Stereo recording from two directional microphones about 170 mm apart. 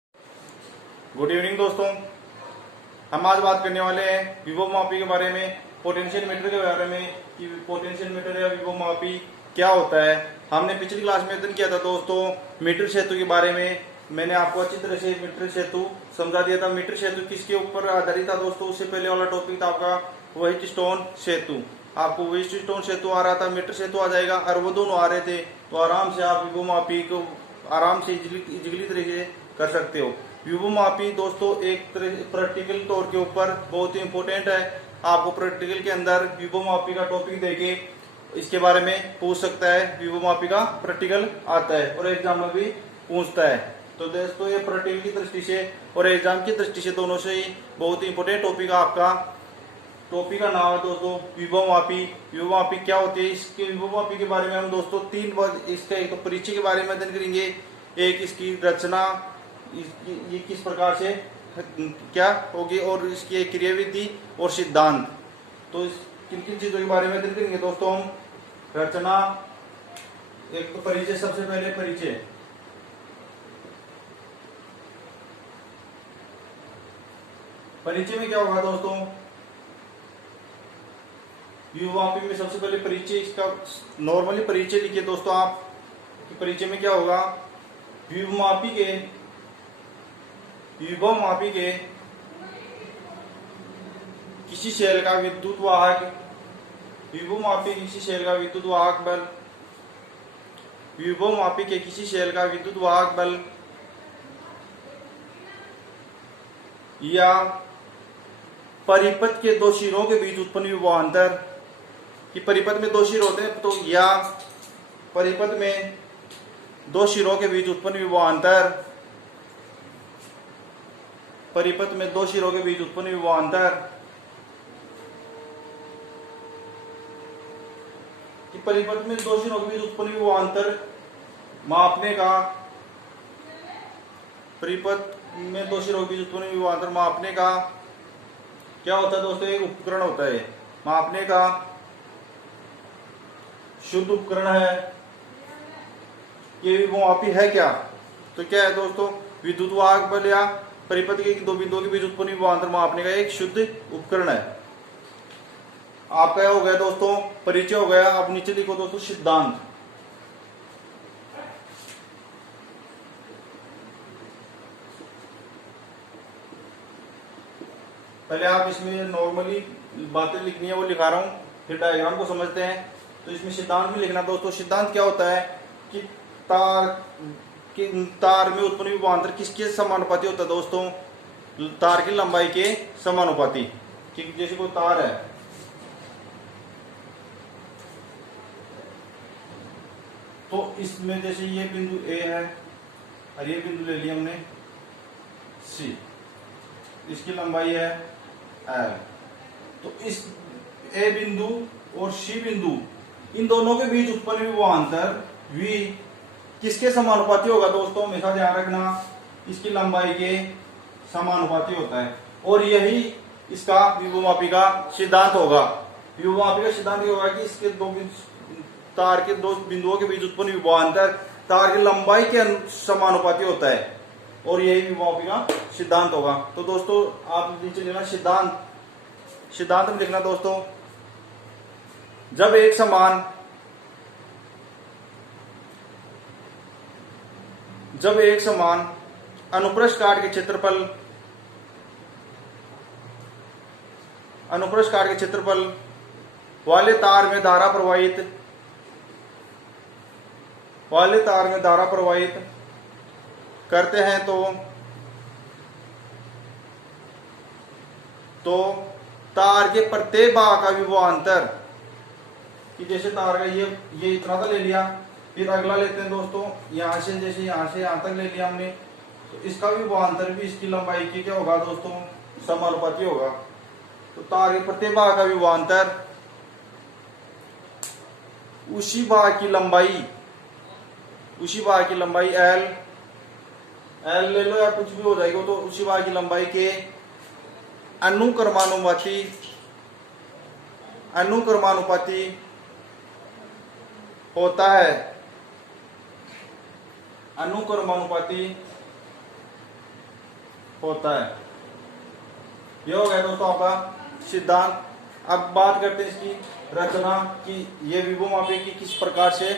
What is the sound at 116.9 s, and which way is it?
A man's voice, 5° left (ahead or behind).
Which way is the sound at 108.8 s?
10° right (ahead or behind).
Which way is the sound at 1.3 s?
10° right (ahead or behind).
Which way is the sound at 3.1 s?
5° right (ahead or behind).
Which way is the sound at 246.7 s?
10° left (ahead or behind).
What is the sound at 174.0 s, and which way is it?
Speech, 20° right (ahead or behind).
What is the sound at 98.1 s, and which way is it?
A man's voice, centre (ahead or behind).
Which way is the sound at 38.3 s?
10° right (ahead or behind).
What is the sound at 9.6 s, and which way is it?
A man's voice, 10° right (ahead or behind).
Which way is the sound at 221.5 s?
20° left (ahead or behind).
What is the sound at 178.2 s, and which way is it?
A man's voice, centre (ahead or behind).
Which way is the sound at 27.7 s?
10° left (ahead or behind).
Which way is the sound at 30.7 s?
Centre (ahead or behind).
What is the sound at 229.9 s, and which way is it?
A man's voice, 20° right (ahead or behind).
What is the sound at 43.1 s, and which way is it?
A man's voice, 10° right (ahead or behind).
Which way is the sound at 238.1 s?
10° right (ahead or behind).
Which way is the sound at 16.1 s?
15° left (ahead or behind).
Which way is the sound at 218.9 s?
Centre (ahead or behind).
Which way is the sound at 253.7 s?
5° right (ahead or behind).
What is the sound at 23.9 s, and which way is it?
A man's voice, centre (ahead or behind).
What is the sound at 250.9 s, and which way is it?
Speech, 10° right (ahead or behind).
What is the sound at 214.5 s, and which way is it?
A man's voice, 10° right (ahead or behind).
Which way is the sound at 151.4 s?
Centre (ahead or behind).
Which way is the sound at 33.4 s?
5° right (ahead or behind).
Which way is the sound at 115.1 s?
5° right (ahead or behind).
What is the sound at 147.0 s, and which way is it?
A man's voice, 20° right (ahead or behind).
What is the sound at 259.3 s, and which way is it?
Speech, centre (ahead or behind).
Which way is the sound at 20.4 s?
Centre (ahead or behind).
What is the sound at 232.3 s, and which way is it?
A man's voice, 10° right (ahead or behind).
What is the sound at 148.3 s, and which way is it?
A man's voice, centre (ahead or behind).